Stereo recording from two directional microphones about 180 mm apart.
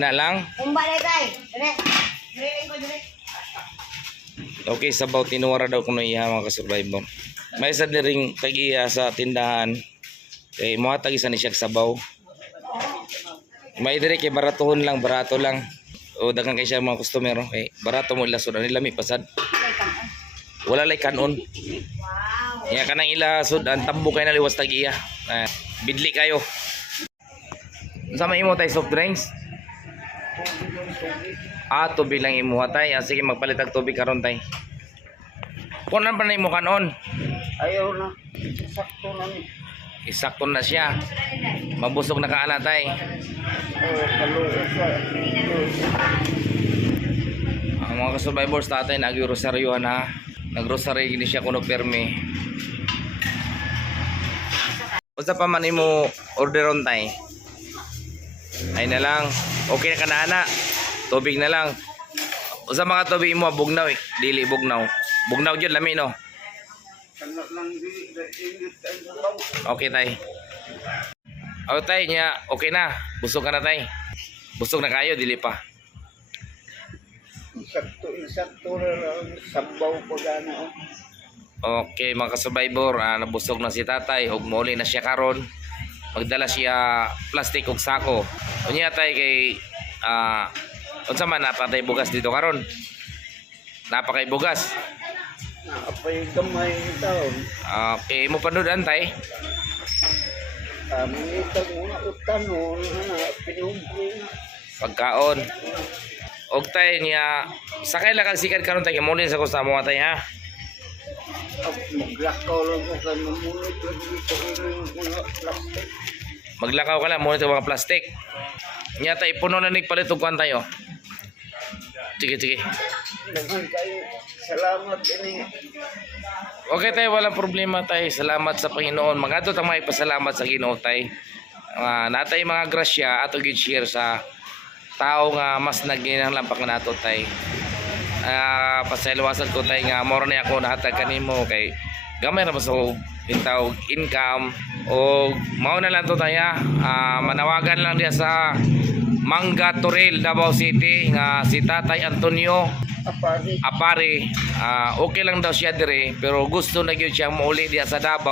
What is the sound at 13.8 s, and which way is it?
Speech, centre (ahead or behind).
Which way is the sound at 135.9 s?
5° right (ahead or behind).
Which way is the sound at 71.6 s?
5° right (ahead or behind).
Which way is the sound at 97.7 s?
5° right (ahead or behind).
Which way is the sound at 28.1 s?
10° right (ahead or behind).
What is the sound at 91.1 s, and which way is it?
Speech, 5° right (ahead or behind).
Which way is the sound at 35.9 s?
5° right (ahead or behind).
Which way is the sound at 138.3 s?
5° right (ahead or behind).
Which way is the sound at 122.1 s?
5° right (ahead or behind).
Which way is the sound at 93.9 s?
5° right (ahead or behind).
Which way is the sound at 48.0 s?
10° right (ahead or behind).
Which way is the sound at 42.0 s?
15° right (ahead or behind).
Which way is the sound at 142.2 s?
5° right (ahead or behind).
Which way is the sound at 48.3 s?
10° right (ahead or behind).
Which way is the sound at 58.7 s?
5° right (ahead or behind).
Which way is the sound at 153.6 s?
5° right (ahead or behind).